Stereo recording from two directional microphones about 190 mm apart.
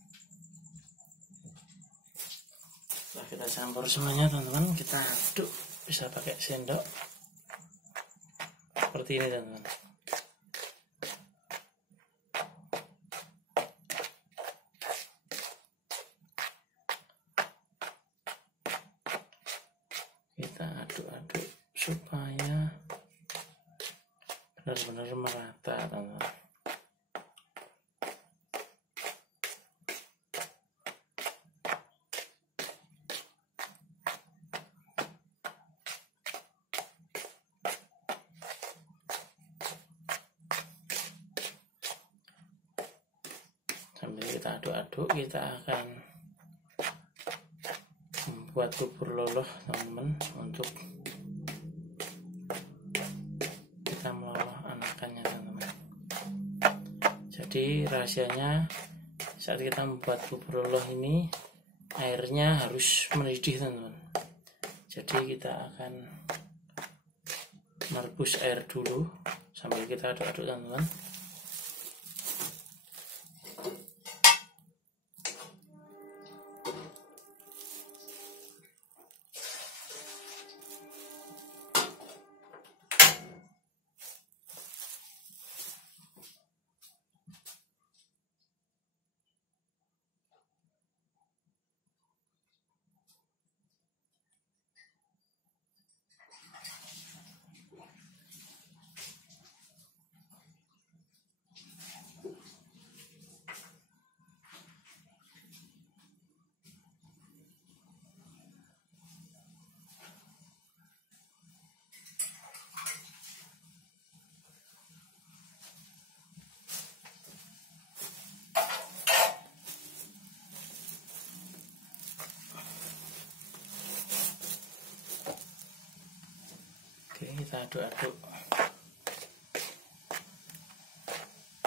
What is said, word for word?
Setelah kita campur semuanya teman-teman, kita aduk, bisa pakai sendok seperti ini teman-teman. Kita aduk-aduk supaya benar-benar merata teman-teman. Sambil kita aduk-aduk, kita akan membuat bubur loloh teman-teman. Untuk kita meloloh anakannya teman-teman. Jadi rahasianya saat kita membuat bubur loloh ini, airnya harus mendidih teman-teman. Jadi kita akan merebus air dulu sambil kita aduk-aduk teman-teman. Oke, kita aduk-aduk.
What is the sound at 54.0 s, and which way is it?
Music, 50° right (ahead or behind).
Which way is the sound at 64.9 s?
50° right (ahead or behind).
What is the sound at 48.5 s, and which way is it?
Speech, 50° right (ahead or behind).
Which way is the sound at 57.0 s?
50° right (ahead or behind).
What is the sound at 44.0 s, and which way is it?
Speech, 50° right (ahead or behind).